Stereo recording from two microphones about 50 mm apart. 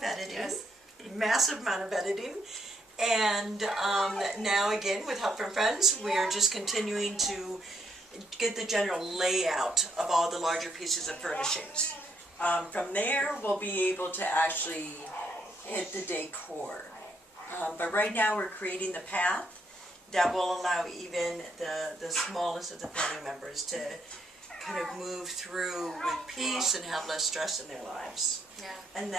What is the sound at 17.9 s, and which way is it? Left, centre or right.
Speech, left.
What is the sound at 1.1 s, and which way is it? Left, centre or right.
Speech, centre.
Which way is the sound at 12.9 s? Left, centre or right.
Left.